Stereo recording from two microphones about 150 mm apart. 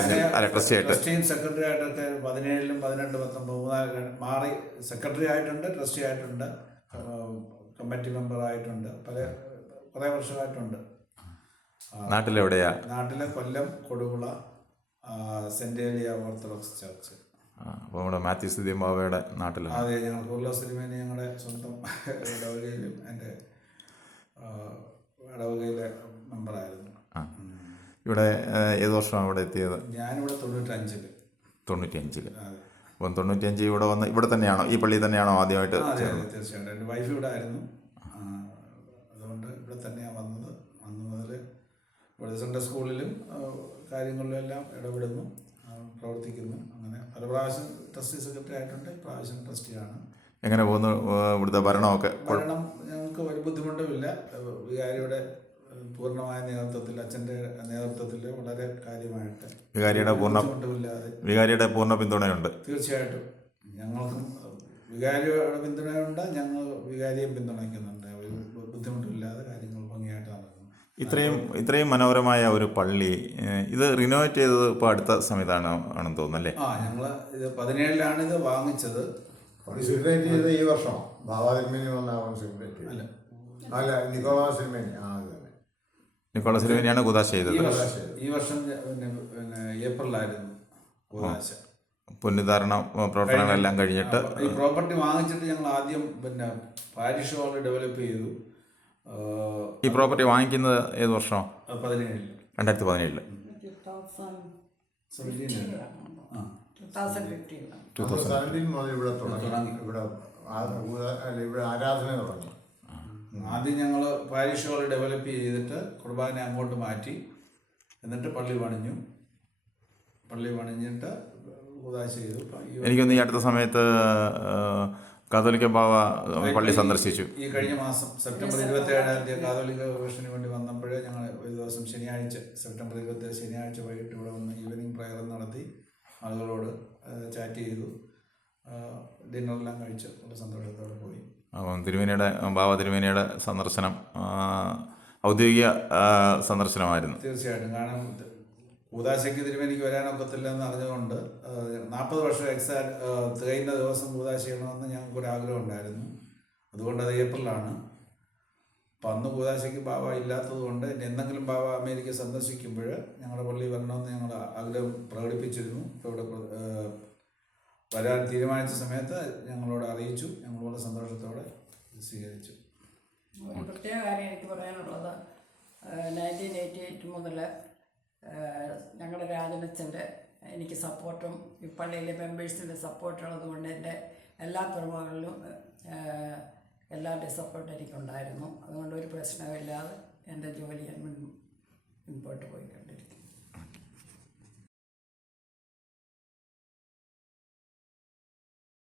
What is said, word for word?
ട്രസ്റ്റിയും secretary ആയിട്ടൊക്കെ പതിനേഴിലും പതിനെട്ട് പത്തൊമ്പത് മൂന്നാല് മാറി സെക്രട്ടറി ആയിട്ടുണ്ട്, ട്രസ്റ്റി ആയിട്ടുണ്ട്, കമ്മിറ്റി മെമ്പർ ആയിട്ടുണ്ട്, പല കുറേ വർഷമായിട്ടുണ്ട്. നാട്ടിലെവിടെയാ? നാട്ടിലെ കൊല്ലം കൊടുകുള സെന്റ് ഏലിയ ഓർത്തഡോക്സ് ചർച്ച്. അപ്പോൾ നമ്മുടെ മാത്യു സ്ഥിതിമാവയുടെ നാട്ടിലാണ്. അതെ, ഞങ്ങൾ കുർലോസ് തിരുമേനി ഞങ്ങളുടെ സ്വന്തം ഇടവകയിലും എൻ്റെ ഇടവകയിലെ മെമ്പറായിരുന്നു. ആ, ഇവിടെ ഏത് വർഷമാണ് ഇവിടെ എത്തിയത്? ഞാനിവിടെ തൊണ്ണൂറ്റഞ്ചില് തൊണ്ണൂറ്റി അഞ്ചില് അപ്പം തൊണ്ണൂറ്റിയഞ്ച് ഇവിടെ വന്ന് ഇവിടെ തന്നെയാണോ, ഈ പള്ളി തന്നെയാണോ ആദ്യമായിട്ട്? തീർച്ചയായിട്ടും. എൻ്റെ വൈഫ് ഇവിടെ ആയിരുന്നു, അതുകൊണ്ട് ഇവിടെ തന്നെയാണ് വന്നത്. അന്ന് മുതൽ ഇവിടെ സൺഡേ സ്കൂളിലും കാര്യങ്ങളിലും എല്ലാം ഇടപെടുന്നു, പ്രവർത്തിക്കുന്നു. അങ്ങനെ പല പ്രാവശ്യം ട്രസ്റ്റി സെക്രട്ടറി ആയിട്ടുണ്ട്, പ്രാവശ്യം ട്രസ്റ്റിയാണ്. എങ്ങനെ പോകുന്നു ഇവിടുത്തെ ഭരണമൊക്കെ? ഭരണം ഞങ്ങൾക്ക് ഒരു ബുദ്ധിമുട്ടുമില്ല. വികാരിയുടെ പൂർണ്ണമായ നേതൃത്വത്തിൽ, അച്ഛൻ്റെ നേതൃത്വത്തിൽ വളരെ കാര്യമായിട്ട് വികാരിയുടെ പൂർണ്ണ വികാരിയുടെ പൂർണ്ണ പിന്തുണയുണ്ട്. തീർച്ചയായിട്ടും ഞങ്ങൾക്കും വികാരിയുടെ പിന്തുണയുണ്ട്, ഞങ്ങൾ വികാരിയും പിന്തുണയ്ക്കുന്നുണ്ട്. ഒരു ബുദ്ധിമുട്ടില്ലാതെ കാര്യങ്ങൾ ഭംഗിയായിട്ട് നടക്കുന്നു. ഇത്രയും ഇത്രയും മനോഹരമായ ഒരു പള്ളി ഇത് റിനോവേറ്റ് ചെയ്തത് ഇപ്പോൾ അടുത്ത സമയത്താണ് ആണെന്ന് തോന്നുന്നു അല്ലേ? ആ, ഞങ്ങൾ ഇത് പതിനേഴിലാണ് ഇത് വാങ്ങിച്ചത്. സിഗരറ്റ് ചെയ്തത് ഈ വർഷം ബാബാതിരുമേനി വന്നാണ് സിഗരറ്റ് അല്ല അല്ല നിക്കോളാസ് തിരുമേനി. ആ, അതെ, നിക്കോളാസ് തിരുമേനിയാണ് കൂദാശ ചെയ്തത്. ഈ വർഷം പിന്നെ ഏപ്രിലായിരുന്നു കൂദാശ. പുനരുദ്ധാരണ പ്രവർത്തനങ്ങളെല്ലാം കഴിഞ്ഞിട്ട് ഈ പ്രോപ്പർട്ടി വാങ്ങിച്ചിട്ട് ഞങ്ങൾ ആദ്യം പിന്നെ പാരിഷ് ഹാൾ ഡെവലപ്പ് ചെയ്തു. ഈ പ്രോപ്പർട്ടി വാങ്ങിക്കുന്നത് ഏത് വർഷം? പതിനേഴില് രണ്ടായിരത്തി പതിനേഴില് ഇവിടെ ആരാധന തുടങ്ങി. ആദ്യം ഞങ്ങൾ പാരിഷ് ഹാൾ ഡെവലപ്പ് ചെയ്തിട്ട് കുർബാന അങ്ങോട്ട് മാറ്റി, എന്നിട്ട് പള്ളി പണിഞ്ഞു. പള്ളി പണിഞ്ഞിട്ട് കൂദാശ ചെയ്തു. എനിക്കൊന്ന് ഈ അടുത്ത സമയത്ത് കാതോലിക്ക ബാവ പള്ളി സന്ദർശിച്ചു. ഈ കഴിഞ്ഞ മാസം സെപ്റ്റംബർ ഇരുപത്തി ഏഴാം തീയതി കാതോലിക്ക പ്രൊഫഷന് വേണ്ടി വന്നപ്പോഴേ ഞങ്ങൾ ഒരു ദിവസം ശനിയാഴ്ച സെപ്റ്റംബർ ഇരുപത്തി ഏഴ് ശനിയാഴ്ച വൈകിട്ട് ഇവിടെ വന്ന് ഈവനിങ് പ്രയർ നടത്തി, ആളുകളോട് ചാറ്റ് ചെയ്തു, ഡിന്നറെല്ലാം കഴിച്ച് വളരെ സന്തോഷത്തോടെ പോയി. അപ്പം തിരുമേനിയുടെ ബാവ തിരുമേനിയുടെ സന്ദർശനം ഔദ്യോഗിക സന്ദർശനമായിരുന്നു. തീർച്ചയായിട്ടും. കാരണം കൂദാശയ്ക്ക് തിരുമേനിക്ക് വരാനൊക്കത്തില്ല എന്ന് അറിഞ്ഞുകൊണ്ട് നാൽപ്പത് വർഷം എക്സാക്ട് തികയുന്ന ദിവസം കൂദാശ ചെയ്യണമെന്ന് ഞങ്ങൾക്കൊരാഗ്രഹം ഉണ്ടായിരുന്നു. അതുകൊണ്ട് അത് ഏപ്രിലാണ്. അപ്പം അന്ന് കൂദാശയ്ക്ക് ബാവ ഇല്ലാത്തത് കൊണ്ട് എന്തെങ്കിലും ബാവ അമേരിക്ക സന്ദർശിക്കുമ്പോൾ ഞങ്ങളുടെ പള്ളി വരണമെന്ന് ഞങ്ങൾ ആഗ്രഹം പ്രകടിപ്പിച്ചിരുന്നു. ഇപ്പോൾ ഇവിടെ വരാൻ തീരുമാനിച്ച സമയത്ത് ഞങ്ങളോട് അറിയിച്ചു. ഞങ്ങൾ വളരെ സന്തോഷത്തോടെ സ്വീകരിച്ചു. ഒരു പ്രത്യേക കാര്യം എനിക്ക് പറയാനുള്ളത്, നയൻറ്റീൻ എയ്റ്റി എയ്റ്റ് മുതൽ ഞങ്ങളുടെ രാജനച്ഛൻ്റെ എനിക്ക് സപ്പോർട്ടും ഈ പള്ളിയിലെ മെമ്പേഴ്സിൻ്റെ സപ്പോർട്ടുള്ളത് കൊണ്ട് എൻ്റെ എല്ലാ തുറമുകളിലും എല്ലാവരുടെയും സപ്പോർട്ട് എനിക്കുണ്ടായിരുന്നു. അതുകൊണ്ട് ഒരു പ്രശ്നമില്ലാതെ എൻ്റെ ജോലി ഞാൻ മുൻപോട്ട് പോയിക്കൊണ്ടിരിക്കുന്നു.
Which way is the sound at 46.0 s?
Centre (ahead or behind).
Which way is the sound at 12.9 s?
Centre (ahead or behind).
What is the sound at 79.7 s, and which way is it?
Mantra, 30° right (ahead or behind).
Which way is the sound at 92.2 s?
20° left (ahead or behind).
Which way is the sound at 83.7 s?
20° right (ahead or behind).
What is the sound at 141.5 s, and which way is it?
A man's voice, 15° left (ahead or behind).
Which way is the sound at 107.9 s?
10° left (ahead or behind).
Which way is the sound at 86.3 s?
15° left (ahead or behind).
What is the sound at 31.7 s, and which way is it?
Speech, 15° left (ahead or behind).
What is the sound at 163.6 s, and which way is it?
A man's voice, centre (ahead or behind).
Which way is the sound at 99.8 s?
10° left (ahead or behind).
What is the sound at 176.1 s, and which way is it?
A man's voice, centre (ahead or behind).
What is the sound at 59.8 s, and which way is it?
A man's voice, 20° left (ahead or behind).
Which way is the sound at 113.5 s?
30° left (ahead or behind).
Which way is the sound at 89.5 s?
5° left (ahead or behind).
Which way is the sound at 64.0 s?
20° left (ahead or behind).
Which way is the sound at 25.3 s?
Centre (ahead or behind).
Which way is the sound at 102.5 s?
15° left (ahead or behind).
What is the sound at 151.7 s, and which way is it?
A man's voice, centre (ahead or behind).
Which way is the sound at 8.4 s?
5° right (ahead or behind).